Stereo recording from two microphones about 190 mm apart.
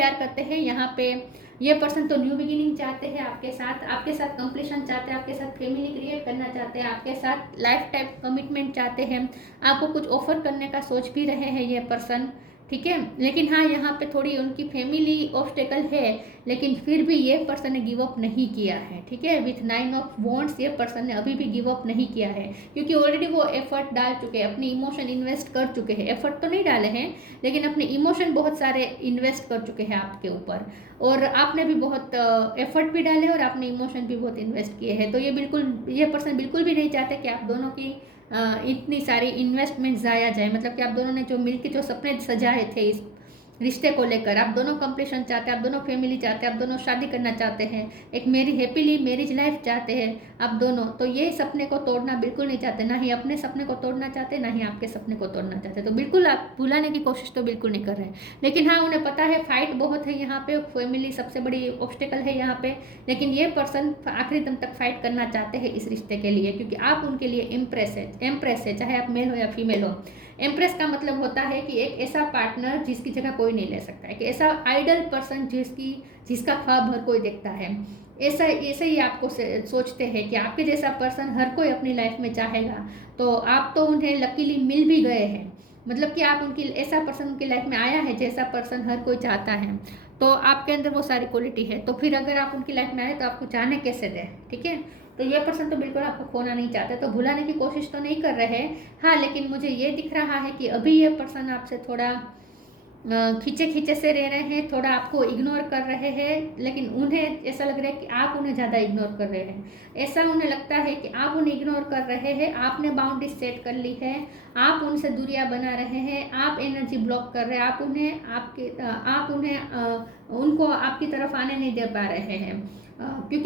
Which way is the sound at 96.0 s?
50° right (ahead or behind).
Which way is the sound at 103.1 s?
50° right (ahead or behind).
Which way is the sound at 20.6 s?
50° right (ahead or behind).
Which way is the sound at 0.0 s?
50° right (ahead or behind).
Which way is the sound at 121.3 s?
50° right (ahead or behind).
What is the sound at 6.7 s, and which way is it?
A woman's voice, 55° right (ahead or behind).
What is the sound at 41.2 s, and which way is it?
A woman's voice, 55° right (ahead or behind).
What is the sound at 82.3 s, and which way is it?
A woman's voice, 50° right (ahead or behind).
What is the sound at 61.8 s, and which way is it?
A woman's voice, 50° right (ahead or behind).